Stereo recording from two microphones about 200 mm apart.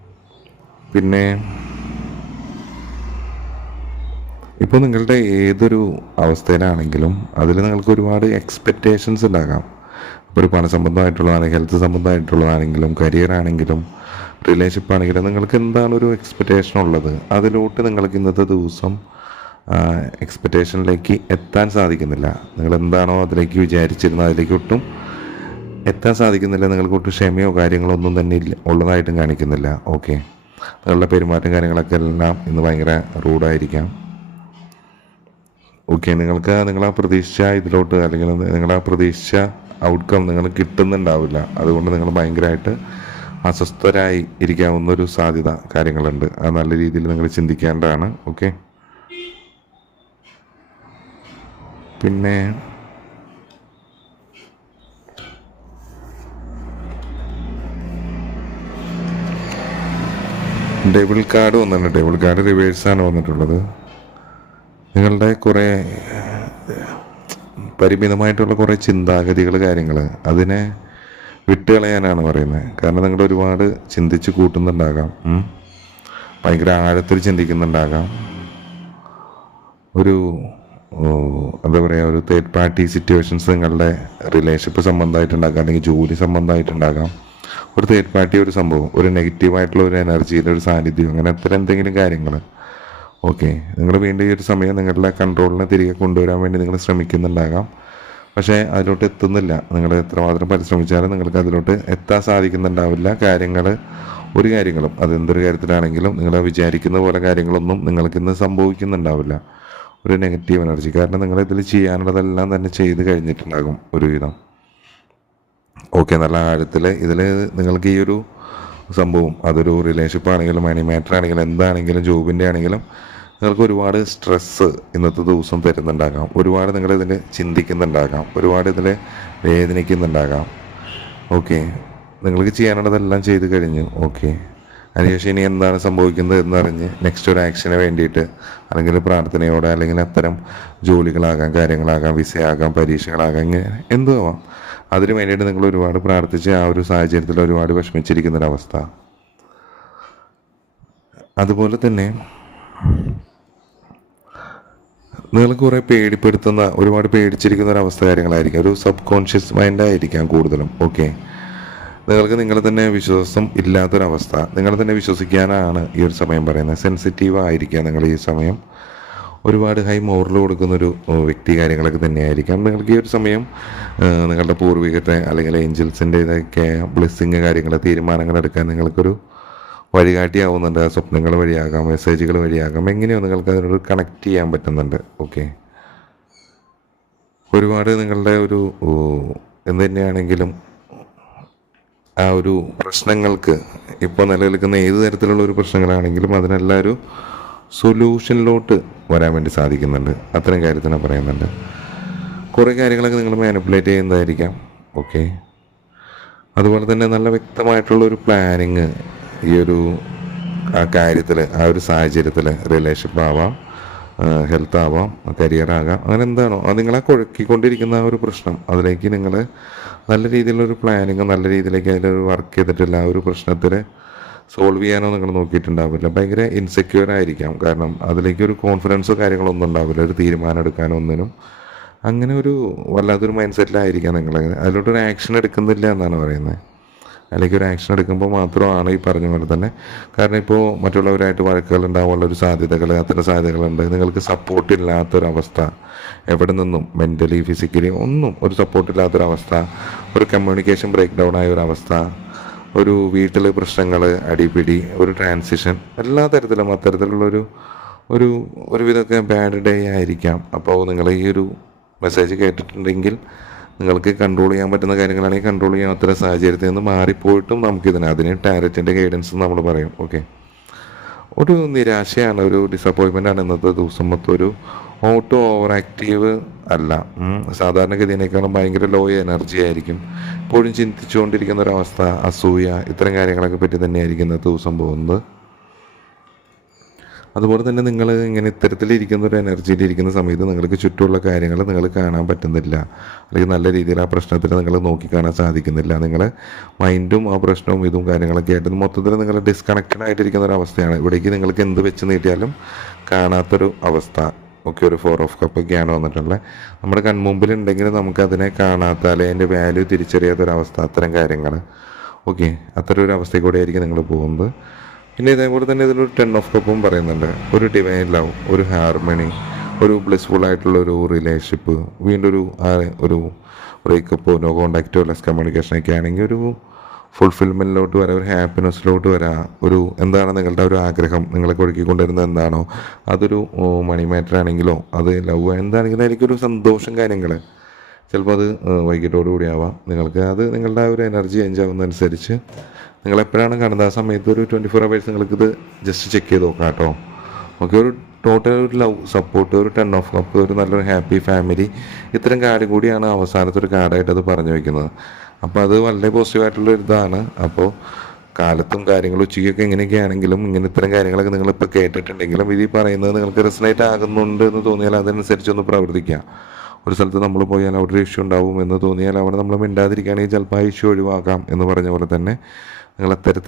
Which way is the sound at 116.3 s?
50° right (ahead or behind).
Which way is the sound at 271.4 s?
50° right (ahead or behind).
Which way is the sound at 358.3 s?
55° right (ahead or behind).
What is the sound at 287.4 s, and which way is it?
A man's voice, 50° right (ahead or behind).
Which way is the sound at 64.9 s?
50° right (ahead or behind).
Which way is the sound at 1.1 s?
60° right (ahead or behind).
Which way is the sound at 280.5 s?
55° right (ahead or behind).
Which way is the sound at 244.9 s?
60° right (ahead or behind).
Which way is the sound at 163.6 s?
50° right (ahead or behind).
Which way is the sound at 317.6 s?
60° right (ahead or behind).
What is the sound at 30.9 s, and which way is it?
Speech, 50° right (ahead or behind).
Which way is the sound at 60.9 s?
55° right (ahead or behind).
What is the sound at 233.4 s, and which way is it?
Speech, 60° right (ahead or behind).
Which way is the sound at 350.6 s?
55° right (ahead or behind).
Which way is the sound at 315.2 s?
55° right (ahead or behind).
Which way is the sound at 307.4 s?
50° right (ahead or behind).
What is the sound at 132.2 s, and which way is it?
Speech, 45° right (ahead or behind).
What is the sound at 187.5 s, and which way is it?
Speech, 60° right (ahead or behind).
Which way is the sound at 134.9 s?
45° right (ahead or behind).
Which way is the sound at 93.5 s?
50° right (ahead or behind).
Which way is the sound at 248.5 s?
55° right (ahead or behind).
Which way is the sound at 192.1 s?
45° right (ahead or behind).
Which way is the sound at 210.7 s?
55° right (ahead or behind).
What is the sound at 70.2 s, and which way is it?
A man's voice, 45° right (ahead or behind).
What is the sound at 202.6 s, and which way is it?
Speech, 60° right (ahead or behind).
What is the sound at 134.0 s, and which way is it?
Speech, 25° right (ahead or behind).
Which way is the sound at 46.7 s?
55° right (ahead or behind).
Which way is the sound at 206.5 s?
55° right (ahead or behind).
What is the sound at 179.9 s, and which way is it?
Speech, centre (ahead or behind).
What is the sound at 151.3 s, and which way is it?
Speech, 50° right (ahead or behind).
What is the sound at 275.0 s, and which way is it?
A man's voice, 60° right (ahead or behind).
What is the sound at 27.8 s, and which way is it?
Speech, 45° right (ahead or behind).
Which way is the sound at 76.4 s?
50° right (ahead or behind).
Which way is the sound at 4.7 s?
50° right (ahead or behind).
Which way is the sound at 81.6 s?
50° right (ahead or behind).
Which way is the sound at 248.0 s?
45° right (ahead or behind).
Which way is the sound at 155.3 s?
45° right (ahead or behind).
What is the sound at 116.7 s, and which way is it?
Speech, 45° right (ahead or behind).